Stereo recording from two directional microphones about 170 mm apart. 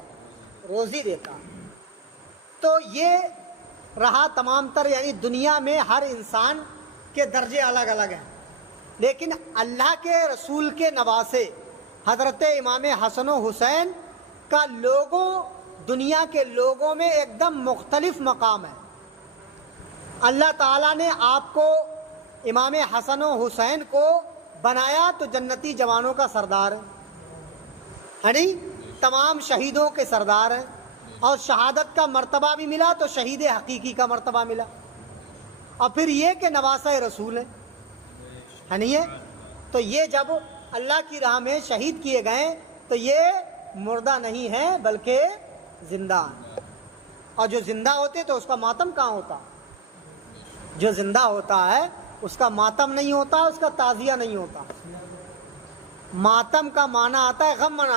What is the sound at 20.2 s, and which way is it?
A man's voice, 40° right (ahead or behind).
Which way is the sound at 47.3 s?
40° right (ahead or behind).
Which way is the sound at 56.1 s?
40° right (ahead or behind).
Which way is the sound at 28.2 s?
45° right (ahead or behind).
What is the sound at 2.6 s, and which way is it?
A man's voice, 40° right (ahead or behind).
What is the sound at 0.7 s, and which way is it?
A man's voice, 40° right (ahead or behind).